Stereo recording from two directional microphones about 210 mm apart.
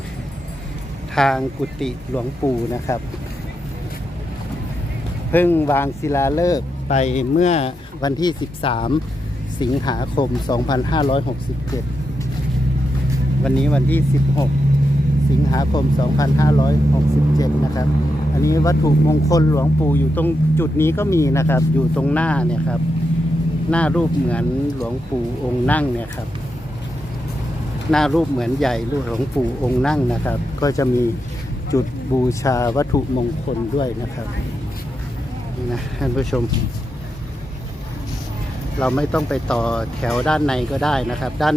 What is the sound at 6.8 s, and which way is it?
Speech, 35° left (ahead or behind).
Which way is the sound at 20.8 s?
10° left (ahead or behind).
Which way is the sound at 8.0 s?
20° left (ahead or behind).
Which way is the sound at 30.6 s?
15° left (ahead or behind).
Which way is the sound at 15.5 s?
15° left (ahead or behind).